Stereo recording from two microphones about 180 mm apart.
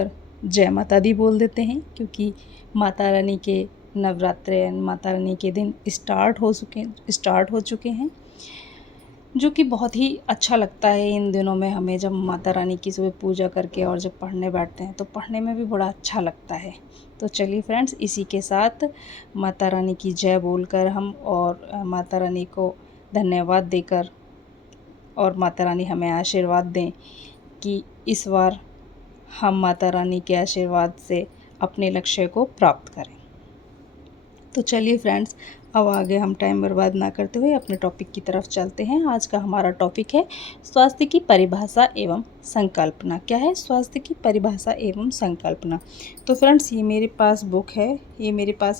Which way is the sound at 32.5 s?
40° left (ahead or behind).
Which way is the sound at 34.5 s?
45° left (ahead or behind).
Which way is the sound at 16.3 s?
40° left (ahead or behind).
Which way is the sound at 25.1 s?
40° left (ahead or behind).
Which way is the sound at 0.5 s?
45° left (ahead or behind).